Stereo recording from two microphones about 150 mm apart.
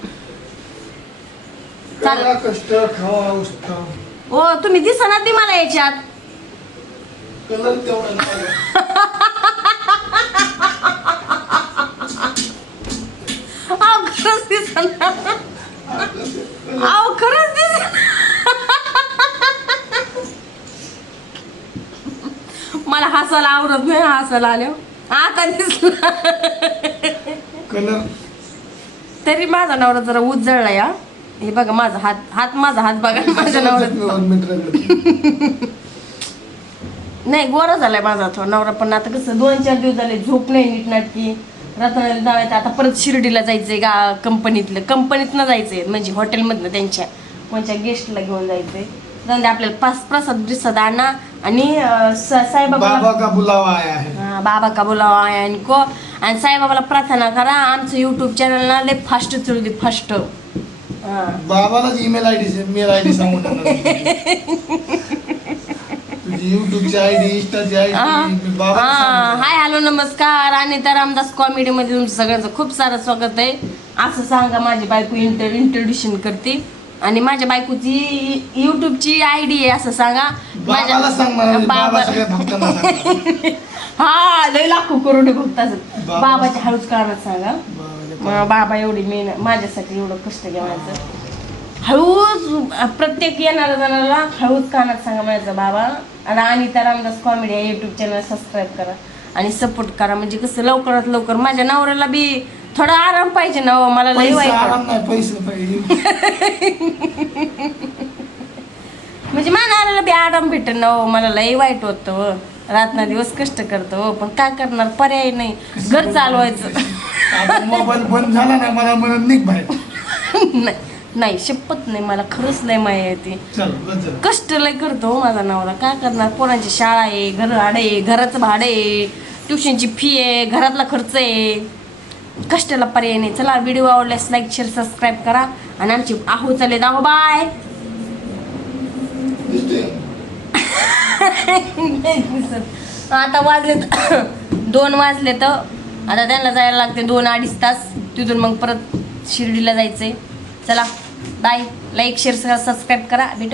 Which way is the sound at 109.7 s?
5° right (ahead or behind).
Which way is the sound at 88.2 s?
Centre (ahead or behind).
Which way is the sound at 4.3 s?
10° right (ahead or behind).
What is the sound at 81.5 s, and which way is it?
Speech, centre (ahead or behind).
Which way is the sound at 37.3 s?
5° right (ahead or behind).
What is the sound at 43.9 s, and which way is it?
A woman's voice, 5° right (ahead or behind).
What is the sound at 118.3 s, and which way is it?
A man's voice, 15° left (ahead or behind).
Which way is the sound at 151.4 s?
5° right (ahead or behind).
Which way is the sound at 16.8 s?
10° right (ahead or behind).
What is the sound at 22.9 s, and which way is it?
A woman's voice, 10° right (ahead or behind).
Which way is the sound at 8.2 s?
10° right (ahead or behind).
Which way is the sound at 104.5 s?
15° left (ahead or behind).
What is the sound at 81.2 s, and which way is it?
Speech, 15° left (ahead or behind).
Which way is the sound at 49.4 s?
Centre (ahead or behind).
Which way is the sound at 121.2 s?
5° right (ahead or behind).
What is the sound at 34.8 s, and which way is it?
A woman's voice, centre (ahead or behind).